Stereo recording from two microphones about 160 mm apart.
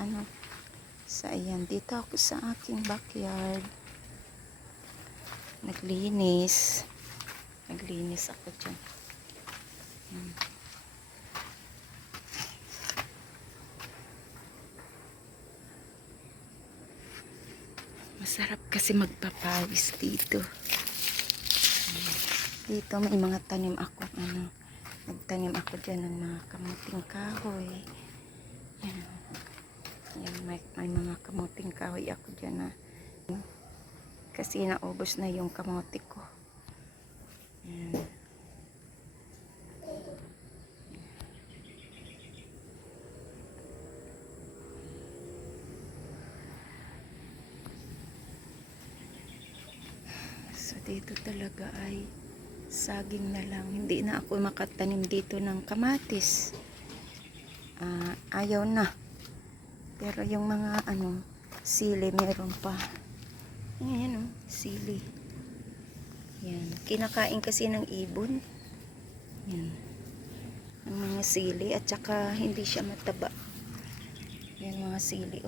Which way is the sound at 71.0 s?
15° right (ahead or behind).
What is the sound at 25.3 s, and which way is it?
Speech, 5° right (ahead or behind).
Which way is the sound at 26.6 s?
10° right (ahead or behind).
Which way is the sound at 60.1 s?
20° right (ahead or behind).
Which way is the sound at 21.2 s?
55° right (ahead or behind).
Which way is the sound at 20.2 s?
20° right (ahead or behind).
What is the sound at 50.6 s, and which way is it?
A woman's voice, 10° right (ahead or behind).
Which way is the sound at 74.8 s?
10° right (ahead or behind).